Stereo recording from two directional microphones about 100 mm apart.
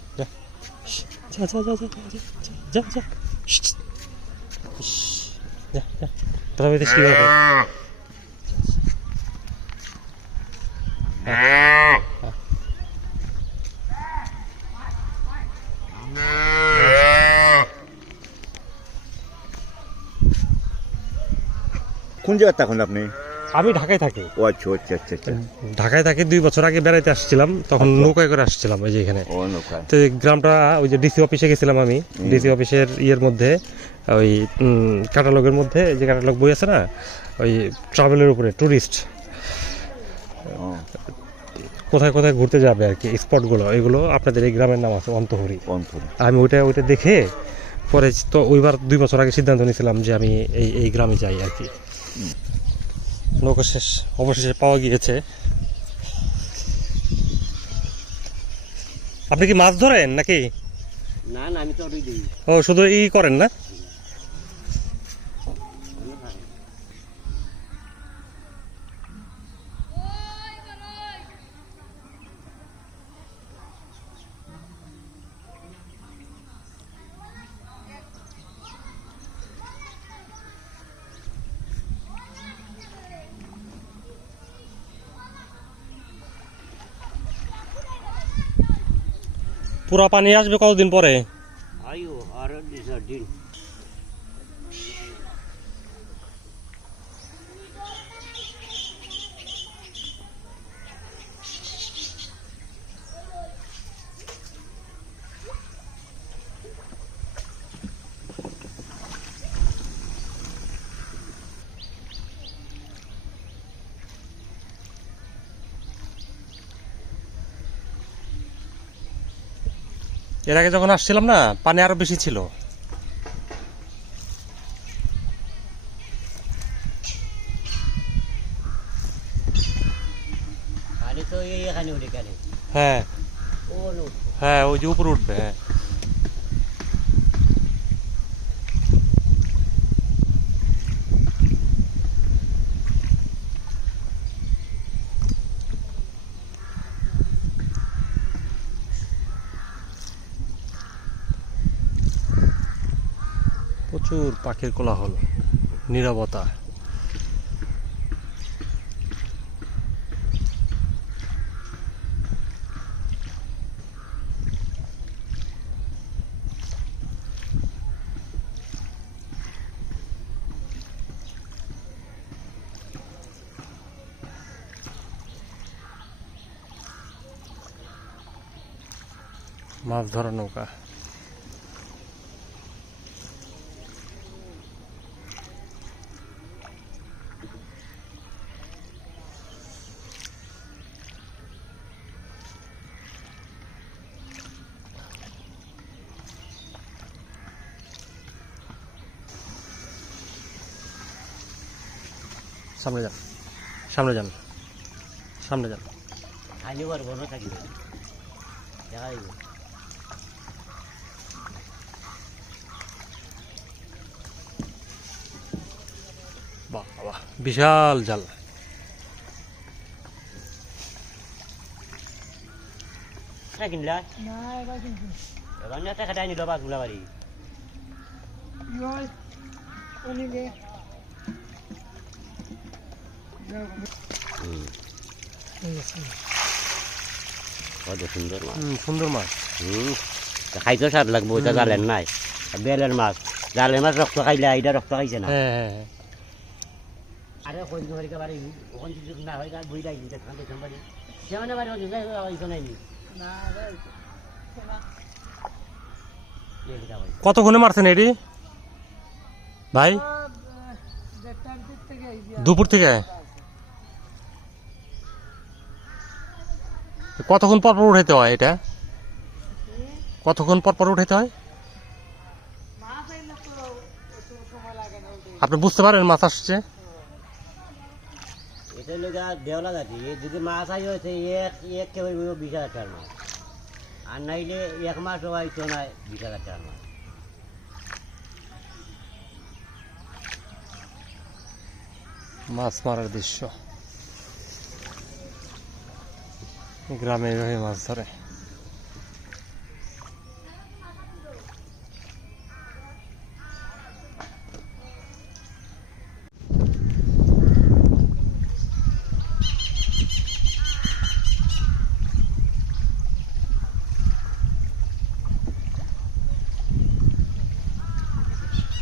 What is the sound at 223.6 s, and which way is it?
Speech, 15° right (ahead or behind).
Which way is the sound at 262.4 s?
60° right (ahead or behind).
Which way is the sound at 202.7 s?
30° right (ahead or behind).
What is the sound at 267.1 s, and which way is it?
Speech, 45° right (ahead or behind).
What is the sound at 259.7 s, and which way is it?
Speech, 45° right (ahead or behind).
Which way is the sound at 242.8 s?
5° right (ahead or behind).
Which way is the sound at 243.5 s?
10° left (ahead or behind).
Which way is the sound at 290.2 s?
15° left (ahead or behind).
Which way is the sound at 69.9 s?
Centre (ahead or behind).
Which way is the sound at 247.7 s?
5° left (ahead or behind).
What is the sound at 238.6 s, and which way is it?
Speech, 20° right (ahead or behind).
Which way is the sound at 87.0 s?
10° left (ahead or behind).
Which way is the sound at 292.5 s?
40° right (ahead or behind).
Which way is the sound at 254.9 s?
25° left (ahead or behind).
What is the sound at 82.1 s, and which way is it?
Cat, centre (ahead or behind).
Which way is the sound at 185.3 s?
25° left (ahead or behind).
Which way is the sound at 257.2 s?
40° right (ahead or behind).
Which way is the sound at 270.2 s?
45° right (ahead or behind).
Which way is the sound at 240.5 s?
5° right (ahead or behind).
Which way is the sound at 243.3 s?
25° right (ahead or behind).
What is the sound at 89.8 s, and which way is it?
A man's voice, 75° right (ahead or behind).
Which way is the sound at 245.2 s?
65° right (ahead or behind).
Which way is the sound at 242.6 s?
20° right (ahead or behind).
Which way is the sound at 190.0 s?
Centre (ahead or behind).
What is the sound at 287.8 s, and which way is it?
Boat, 20° left (ahead or behind).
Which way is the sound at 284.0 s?
25° right (ahead or behind).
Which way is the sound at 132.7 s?
30° right (ahead or behind).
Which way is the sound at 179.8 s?
20° right (ahead or behind).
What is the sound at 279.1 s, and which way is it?
Speech, 30° right (ahead or behind).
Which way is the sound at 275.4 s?
45° right (ahead or behind).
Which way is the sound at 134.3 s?
10° right (ahead or behind).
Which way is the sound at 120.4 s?
40° right (ahead or behind).